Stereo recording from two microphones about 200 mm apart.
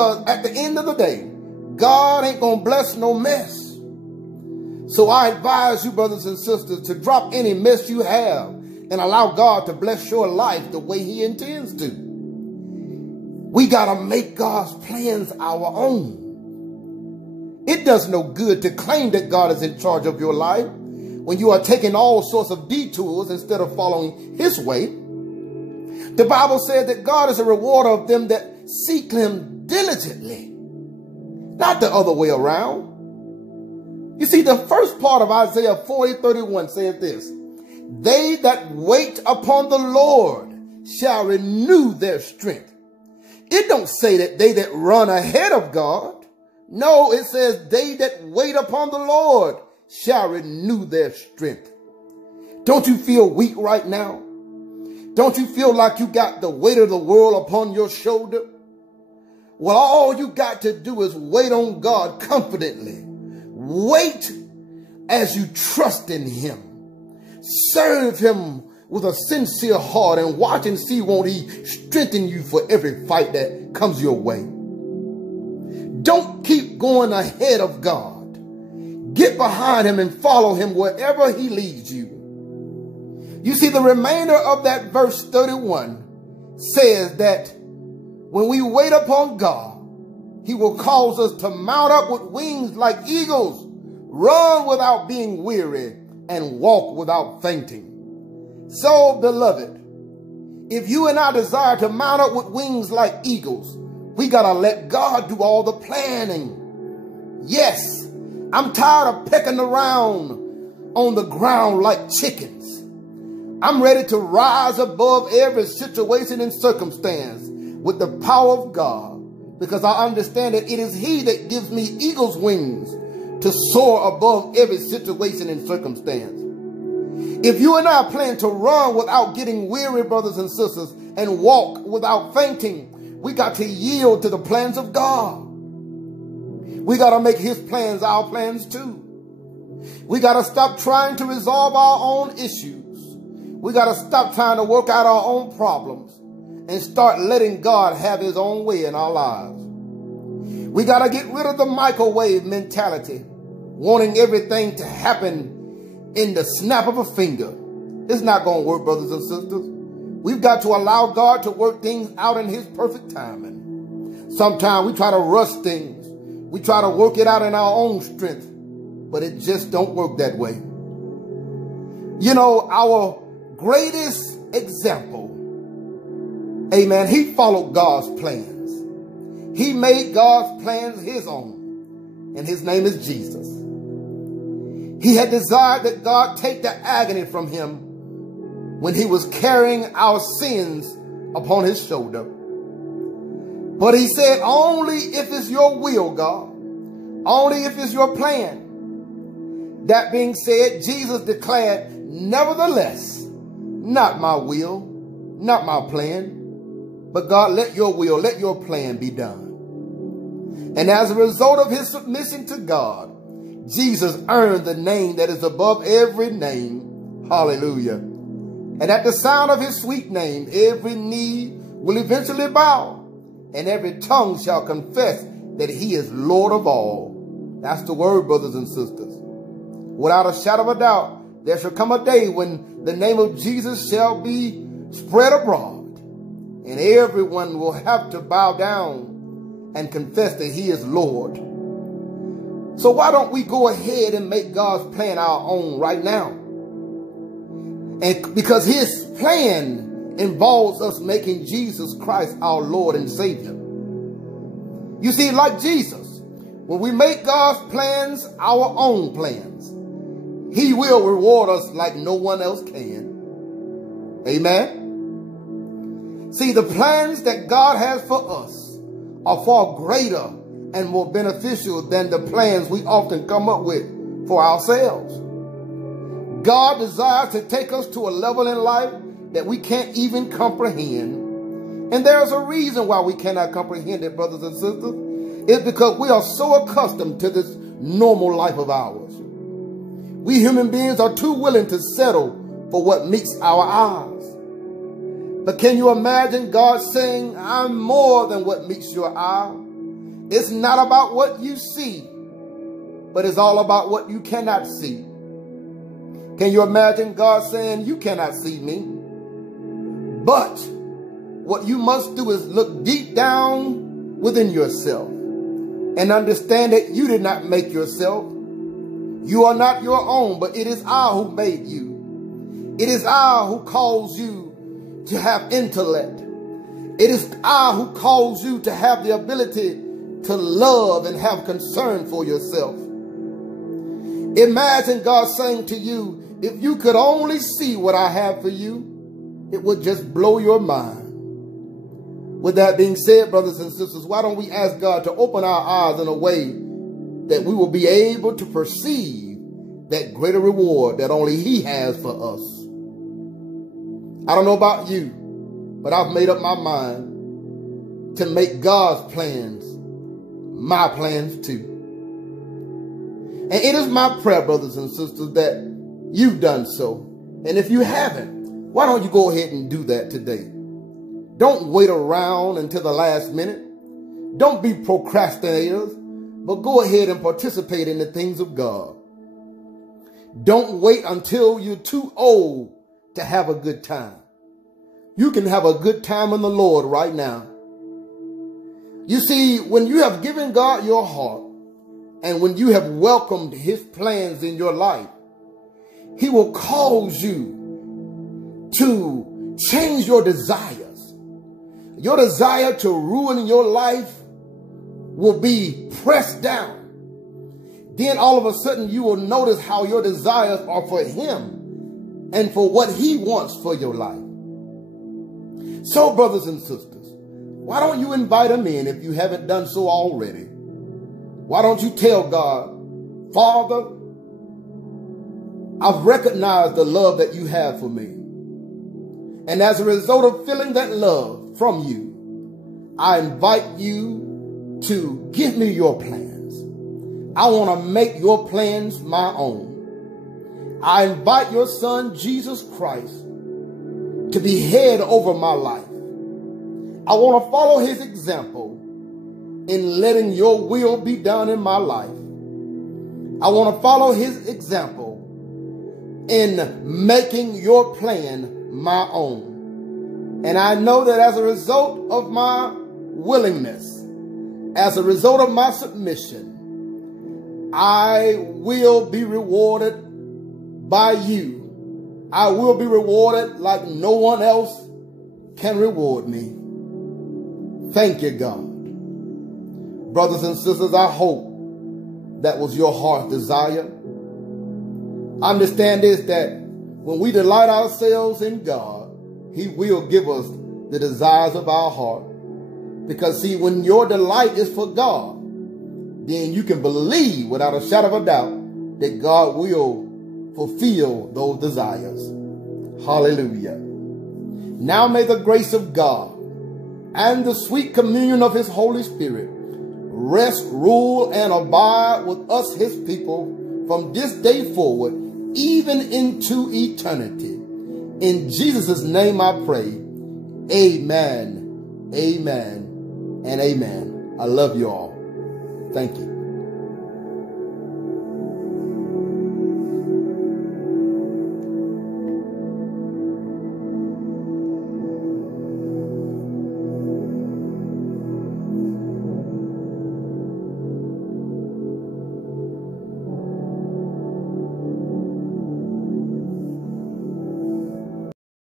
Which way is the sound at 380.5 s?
5° right (ahead or behind).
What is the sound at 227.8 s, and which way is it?
Speech, 20° right (ahead or behind).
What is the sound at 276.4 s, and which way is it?
Speech, 20° right (ahead or behind).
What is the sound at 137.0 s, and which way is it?
Speech, 5° right (ahead or behind).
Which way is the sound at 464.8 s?
15° right (ahead or behind).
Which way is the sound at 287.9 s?
5° right (ahead or behind).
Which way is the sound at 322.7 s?
15° left (ahead or behind).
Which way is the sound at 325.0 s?
20° right (ahead or behind).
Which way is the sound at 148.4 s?
20° right (ahead or behind).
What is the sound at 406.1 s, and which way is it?
A man's voice, 10° right (ahead or behind).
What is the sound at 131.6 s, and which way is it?
Speech, 20° right (ahead or behind).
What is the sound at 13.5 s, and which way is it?
Music, 5° right (ahead or behind).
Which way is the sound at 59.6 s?
5° right (ahead or behind).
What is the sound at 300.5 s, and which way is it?
Music, 15° right (ahead or behind).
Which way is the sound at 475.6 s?
15° right (ahead or behind).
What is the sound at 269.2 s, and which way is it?
Speech, 10° right (ahead or behind).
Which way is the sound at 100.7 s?
5° right (ahead or behind).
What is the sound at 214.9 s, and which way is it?
Speech, 20° right (ahead or behind).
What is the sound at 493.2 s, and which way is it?
A man's voice, 20° right (ahead or behind).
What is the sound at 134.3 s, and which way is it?
Speech, centre (ahead or behind).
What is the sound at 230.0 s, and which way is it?
Speech, 20° right (ahead or behind).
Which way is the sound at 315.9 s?
10° right (ahead or behind).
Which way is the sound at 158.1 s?
5° right (ahead or behind).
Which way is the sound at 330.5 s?
5° right (ahead or behind).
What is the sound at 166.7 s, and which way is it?
A man's voice, 10° right (ahead or behind).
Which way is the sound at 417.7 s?
10° right (ahead or behind).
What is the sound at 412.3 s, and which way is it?
A man's voice, 10° right (ahead or behind).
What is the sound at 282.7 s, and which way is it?
Speech, 20° right (ahead or behind).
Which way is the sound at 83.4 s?
5° right (ahead or behind).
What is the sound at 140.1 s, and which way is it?
Speech, 5° right (ahead or behind).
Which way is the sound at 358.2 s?
5° right (ahead or behind).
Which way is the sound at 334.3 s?
5° right (ahead or behind).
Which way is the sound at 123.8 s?
5° right (ahead or behind).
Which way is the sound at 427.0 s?
30° right (ahead or behind).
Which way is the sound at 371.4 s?
5° right (ahead or behind).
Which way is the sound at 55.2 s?
5° right (ahead or behind).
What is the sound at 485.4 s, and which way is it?
A man's voice, 20° right (ahead or behind).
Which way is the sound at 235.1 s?
5° right (ahead or behind).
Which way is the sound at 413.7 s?
10° right (ahead or behind).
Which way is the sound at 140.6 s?
20° right (ahead or behind).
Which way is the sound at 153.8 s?
5° right (ahead or behind).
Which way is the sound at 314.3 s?
5° right (ahead or behind).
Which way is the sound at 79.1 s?
5° right (ahead or behind).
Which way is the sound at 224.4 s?
5° right (ahead or behind).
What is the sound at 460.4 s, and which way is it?
Speech, 20° right (ahead or behind).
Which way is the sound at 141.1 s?
5° right (ahead or behind).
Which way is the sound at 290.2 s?
5° right (ahead or behind).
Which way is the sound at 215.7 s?
5° right (ahead or behind).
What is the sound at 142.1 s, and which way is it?
Speech, 5° right (ahead or behind).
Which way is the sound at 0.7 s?
5° right (ahead or behind).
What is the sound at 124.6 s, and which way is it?
Speech, 20° right (ahead or behind).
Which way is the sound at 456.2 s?
25° right (ahead or behind).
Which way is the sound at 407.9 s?
10° right (ahead or behind).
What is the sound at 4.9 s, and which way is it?
Music, 5° right (ahead or behind).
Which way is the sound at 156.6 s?
10° right (ahead or behind).